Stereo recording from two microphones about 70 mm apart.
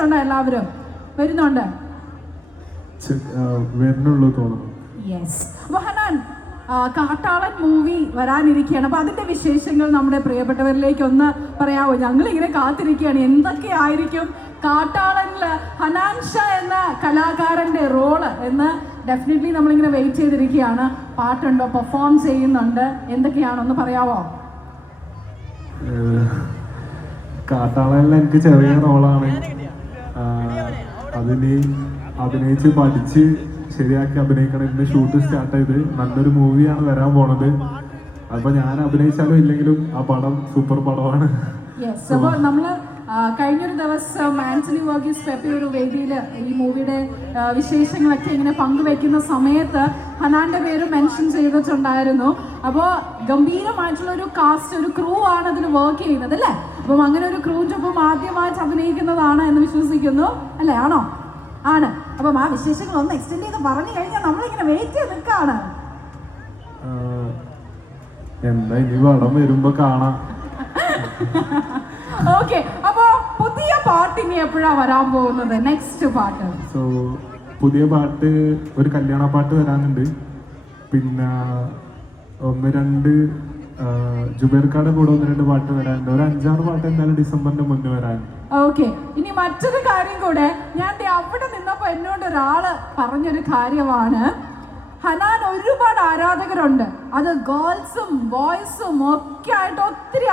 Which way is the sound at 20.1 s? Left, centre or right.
Right.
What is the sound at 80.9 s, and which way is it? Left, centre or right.
Speech, right.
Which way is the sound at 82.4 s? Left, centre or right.
Right.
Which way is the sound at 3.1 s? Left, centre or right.
Right.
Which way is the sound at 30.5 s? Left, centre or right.
Centre.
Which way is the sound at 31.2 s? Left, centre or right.
Right.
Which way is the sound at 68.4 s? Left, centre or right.
Right.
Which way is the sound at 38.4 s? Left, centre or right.
Centre.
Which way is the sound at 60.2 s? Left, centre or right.
Right.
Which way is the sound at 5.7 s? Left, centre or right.
Right.